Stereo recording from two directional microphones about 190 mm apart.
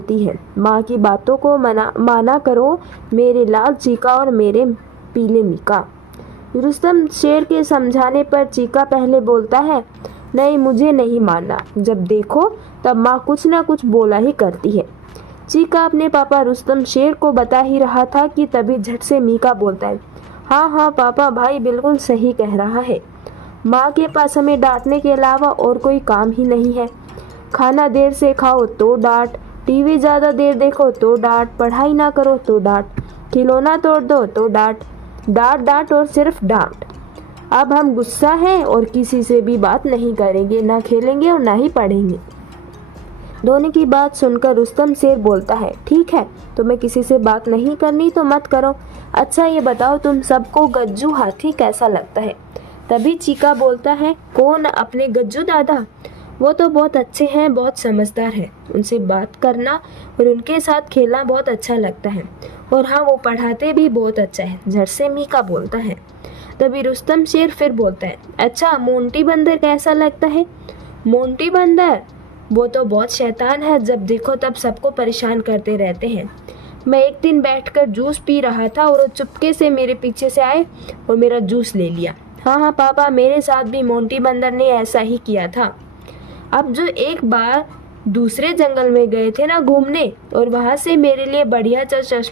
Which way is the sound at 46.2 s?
35° right (ahead or behind).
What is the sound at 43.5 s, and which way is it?
A woman's voice, 35° right (ahead or behind).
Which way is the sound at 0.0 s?
35° right (ahead or behind).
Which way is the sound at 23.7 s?
35° right (ahead or behind).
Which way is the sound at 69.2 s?
50° right (ahead or behind).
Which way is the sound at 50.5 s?
40° right (ahead or behind).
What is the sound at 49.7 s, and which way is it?
A woman's voice, 20° right (ahead or behind).